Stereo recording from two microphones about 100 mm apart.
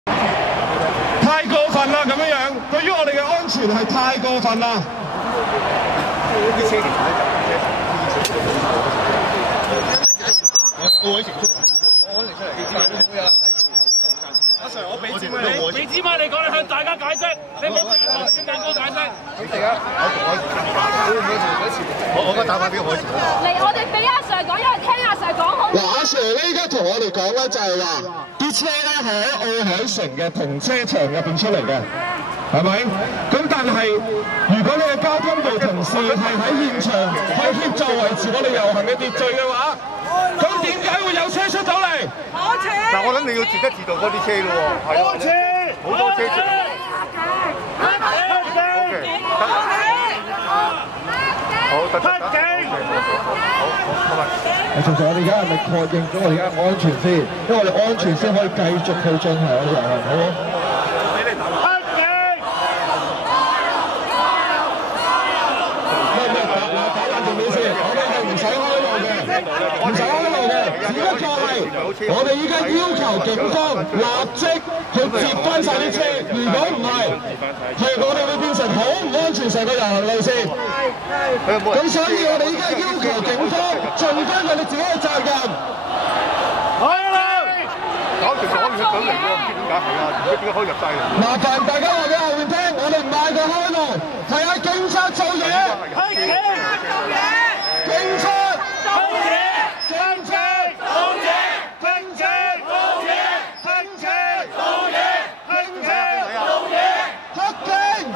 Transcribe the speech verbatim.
太過分啦咁樣樣，對於我哋嘅安全係太過分啦。我位成出，我嚟出嚟，會有人喺前。阿 Sir， 我俾支咪你，俾支咪你講，你向大家解釋，你冇向頭先大哥解釋。咁而家我我我我打翻俾海潮。嚟，我哋俾阿 Sir 講，因為聽阿 Sir 講好。嗱，阿 Sir 咧，依家同我哋講咧，就係話啲車咧係喺奧海城嘅停車場入邊出嚟嘅，係咪？咁但係如果你嘅交通部同事係喺現場去協助維持我哋遊行嘅秩序嘅話，咁點解會有車出到嚟？我車嗱，我諗你要自得自動嗰啲車咯喎，係啊，好多車出。好，得得得。好，好，拜拜。仲仲，我哋而家係咪確認咗我哋而家安全先？因為我哋安全先可以繼續去進行我哋遊行，好唔好？唔使開路嘅，只不過係我哋依家要求警方立即去接翻晒啲車，如果唔係，係我哋會變成好唔安全成個遊行路線。咁所以我哋依家要求警方盡翻佢哋自己嘅責任。開啦！搞成講唔出嚟喎，唔知點解係啊？唔知點解可以入晒嚟？麻煩大家話俾後面聽，我哋唔係佢開路，係阿警察做嘢。係警察做嘢。警察。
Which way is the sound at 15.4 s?
30° right (ahead or behind).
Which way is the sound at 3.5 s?
35° right (ahead or behind).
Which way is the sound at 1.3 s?
5° left (ahead or behind).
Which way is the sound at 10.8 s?
15° right (ahead or behind).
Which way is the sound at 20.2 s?
15° left (ahead or behind).